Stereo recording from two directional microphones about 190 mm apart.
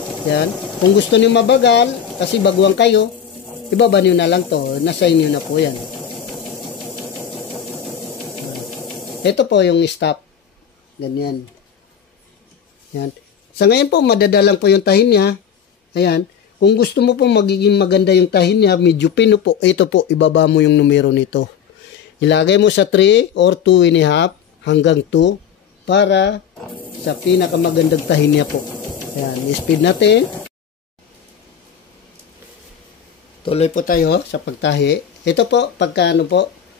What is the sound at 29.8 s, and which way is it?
Speech, 65° left (ahead or behind).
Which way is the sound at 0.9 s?
70° left (ahead or behind).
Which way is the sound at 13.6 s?
60° left (ahead or behind).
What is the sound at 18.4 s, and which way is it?
Speech, 60° left (ahead or behind).